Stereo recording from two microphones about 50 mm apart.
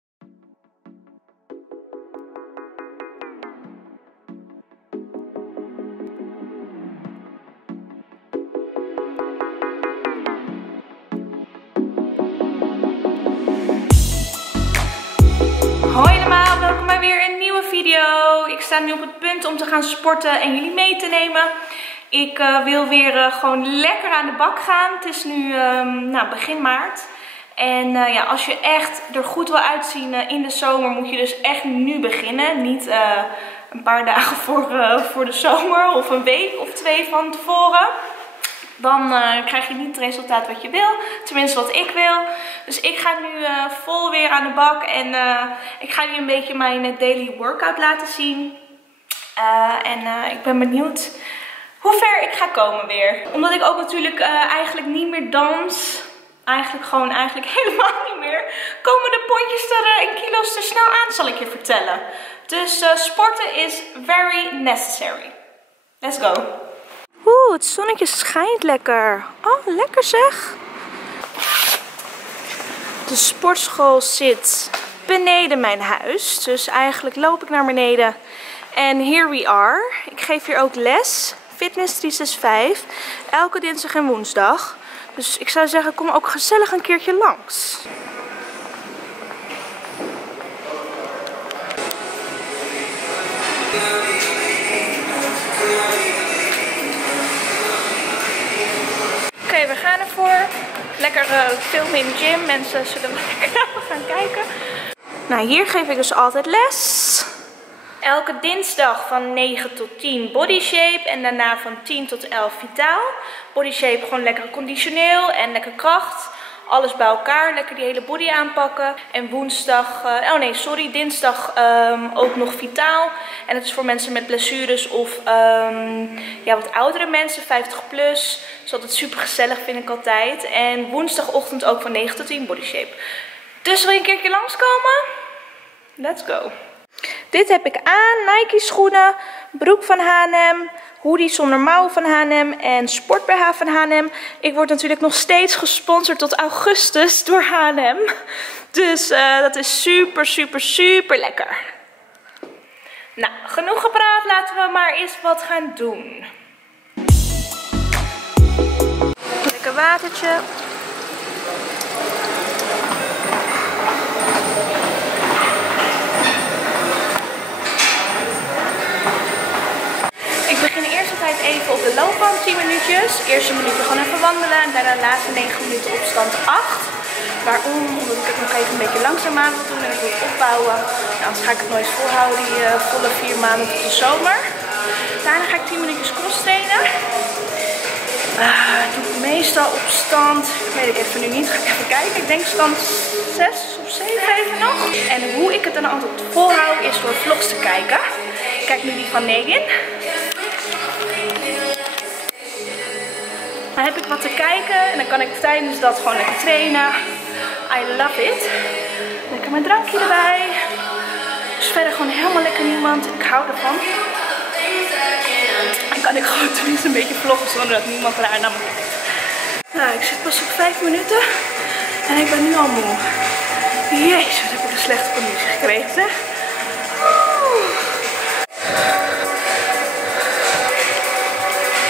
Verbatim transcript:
Hoi allemaal, welkom bij weer een nieuwe video. Ik sta nu op het punt om te gaan sporten en jullie mee te nemen. Ik uh, wil weer uh, gewoon lekker aan de bak gaan. Het is nu um, nou, begin maart. En uh, ja, als je echt er goed wil uitzien uh, in de zomer, moet je dus echt nu beginnen. Niet uh, een paar dagen voor, uh, voor de zomer of een week of twee van tevoren. Dan uh, krijg je niet het resultaat wat je wil. Tenminste wat ik wil. Dus ik ga nu uh, vol weer aan de bak. En uh, ik ga jullie een beetje mijn daily workout laten zien. Uh, en uh, ik ben benieuwd hoe ver ik ga komen weer. Omdat ik ook natuurlijk uh, eigenlijk niet meer dans. Eigenlijk gewoon eigenlijk helemaal niet meer. Komen de pondjes er uh, en kilo's te snel aan, zal ik je vertellen. Dus uh, sporten is very necessary. Let's go. Oeh, het zonnetje schijnt lekker. Oh, lekker zeg. De sportschool zit beneden mijn huis. Dus eigenlijk loop ik naar beneden. En here we are. Ik geef hier ook les. Fitness drie zes vijf. Elke dinsdag en woensdag. Dus ik zou zeggen, kom ook gezellig een keertje langs. Oké, we gaan ervoor. Lekker uh, filmen in de gym. Mensen zullen lekker gaan kijken. Nou, hier geef ik dus altijd les. Elke dinsdag van negen tot tien body shape. En daarna van tien tot elf vitaal. Body shape gewoon lekker conditioneel en lekker kracht. Alles bij elkaar. Lekker die hele body aanpakken. En woensdag, uh, oh nee, sorry, dinsdag um, ook nog vitaal. En het is voor mensen met blessures of um, ja, wat oudere mensen, vijftig plus. Dat is altijd super gezellig, vind ik altijd. En woensdagochtend ook van negen tot tien body shape. Dus wil je een keertje langskomen? Let's go. Dit heb ik aan. Nike schoenen, broek van H en M, hoodie zonder mouwen van H en M en sport B H van H en M. Ik word natuurlijk nog steeds gesponsord tot augustus door H en M. Dus uh, dat is super, super, super lekker. Nou, genoeg gepraat. Laten we maar eens wat gaan doen. Lekker watertje. Even op de loopband tien minuutjes. Eerste minuutje gewoon even wandelen. En daarna de laatste negen minuten op stand acht. Waarom? Omdat ik het nog even een beetje langzaamaan wil doen en ik wil opbouwen. Nou, anders ga ik het nooit volhouden die uh, volle vier maanden tot de zomer. Daarna ga ik tien minuutjes cross trainen. Uh, doe ik meestal op stand, weet ik even nu niet, ga ik even kijken. Ik denk stand zes of zeven even nog. En hoe ik het dan altijd volhoud is door vlogs te kijken. Ik kijk nu die van Negin. Dan heb ik wat te kijken en dan kan ik tijdens dat gewoon lekker trainen. I love it. Lekker mijn drankje erbij. Dus verder gewoon helemaal lekker niemand. Ik hou ervan. Dan kan ik gewoon tenminste een beetje vloggen zonder dat niemand raar naar me kijkt. Nou, ik zit pas op vijf minuten en ik ben nu al moe. Jezus, wat heb ik een slechte conditie gekregen, zeg.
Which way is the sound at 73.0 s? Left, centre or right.
Centre.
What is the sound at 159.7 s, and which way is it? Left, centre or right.
Speech, centre.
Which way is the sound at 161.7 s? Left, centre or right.
Centre.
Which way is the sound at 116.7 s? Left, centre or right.
Centre.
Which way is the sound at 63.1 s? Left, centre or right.
Left.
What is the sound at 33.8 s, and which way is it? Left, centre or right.
A woman's voice, centre.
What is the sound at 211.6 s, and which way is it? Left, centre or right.
Speech, centre.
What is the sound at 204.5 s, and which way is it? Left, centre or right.
A woman's voice, centre.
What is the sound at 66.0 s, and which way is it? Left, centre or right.
Speech, centre.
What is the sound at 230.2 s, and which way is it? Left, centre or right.
Music, centre.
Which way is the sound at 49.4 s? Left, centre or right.
Left.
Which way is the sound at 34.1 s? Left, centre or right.
Left.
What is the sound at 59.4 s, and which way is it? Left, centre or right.
A woman's voice, centre.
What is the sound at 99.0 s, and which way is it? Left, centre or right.
Hair dryer, centre.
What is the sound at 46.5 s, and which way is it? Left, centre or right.
A woman's voice, left.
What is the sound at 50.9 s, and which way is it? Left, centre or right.
A woman's voice, left.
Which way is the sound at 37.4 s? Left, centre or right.
Left.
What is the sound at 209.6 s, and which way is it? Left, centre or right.
Speech, centre.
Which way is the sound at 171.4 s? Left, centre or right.
Centre.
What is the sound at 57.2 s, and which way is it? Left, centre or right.
A woman's voice, left.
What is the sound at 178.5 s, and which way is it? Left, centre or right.
Speech, centre.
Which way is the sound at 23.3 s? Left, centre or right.
Left.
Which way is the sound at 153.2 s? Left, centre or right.
Centre.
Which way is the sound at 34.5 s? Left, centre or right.
Centre.